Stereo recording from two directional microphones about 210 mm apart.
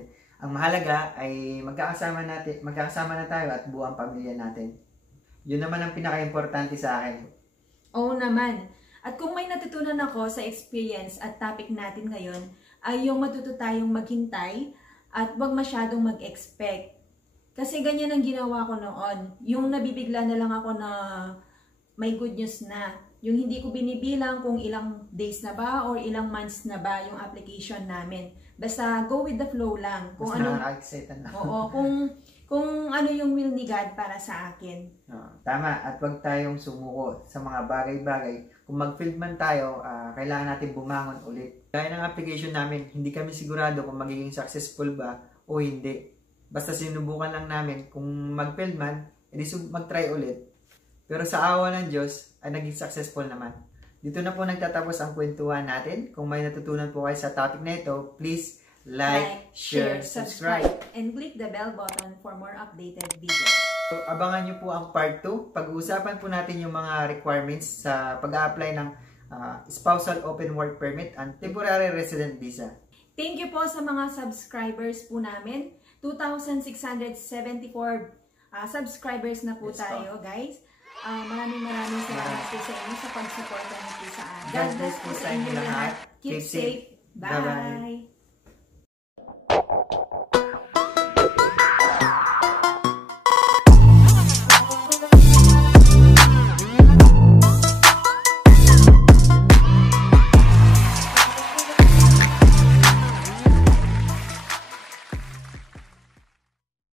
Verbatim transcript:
Ang mahalaga ay magkakasama natin, magkakasama na tayo at buo ang pamilya natin. Yun naman ang pinaka-importante sa akin. Oo naman. At kung may natutunan ako sa experience at topic natin ngayon, ay yung matuto tayong maghintay at wag masyadong mag-expect. Kasi ganyan ang ginawa ko noon. Yung nabibigla na lang ako na may good news na. Yung hindi ko binibilang kung ilang days na ba or ilang months na ba yung application namin. Basta go with the flow lang. Kung mas ano, na. Oo, kung, kung ano yung will ni God para sa akin. Oh, tama. At wag tayong sumuko sa mga bagay-bagay. Kung mag-field man tayo, uh, kailangan natin bumangon ulit. Gaya ng application namin, hindi kami sigurado kung magiging successful ba o hindi. Basta sinubukan lang namin kung mag-field man, edi mag-try ulit. Pero sa awa ng Diyos, ay naging successful naman. Dito na po nagtatapos ang kwentuhan natin. Kung may natutunan po kayo sa topic na ito, please like, like share, subscribe, and click the bell button for more updated videos. So, abangan nyo po ang part two. Pag-uusapan po natin yung mga requirements sa pag-a-apply ng uh, Spousal Open Work Permit and Temporary Resident Visa. Thank you po sa mga subscribers po namin. two thousand six hundred seventy-four uh, subscribers na po yes, tayo, po. guys. Uh, maraming maraming salamat po sa inyo sa pag-suporta niyo po sa akin. God bless po sa inyo lahat. Keep safe. Bye! Bye.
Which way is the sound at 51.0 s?
5° right (ahead or behind).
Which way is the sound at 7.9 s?
5° left (ahead or behind).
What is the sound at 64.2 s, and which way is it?
Speech, 5° right (ahead or behind).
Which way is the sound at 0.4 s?
5° right (ahead or behind).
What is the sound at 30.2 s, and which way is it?
Speech, 10° right (ahead or behind).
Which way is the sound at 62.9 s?
Centre (ahead or behind).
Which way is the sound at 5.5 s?
5° right (ahead or behind).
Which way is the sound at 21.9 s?
5° left (ahead or behind).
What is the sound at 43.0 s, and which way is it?
Speech, 5° right (ahead or behind).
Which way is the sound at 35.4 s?
5° right (ahead or behind).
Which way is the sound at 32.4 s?
5° left (ahead or behind).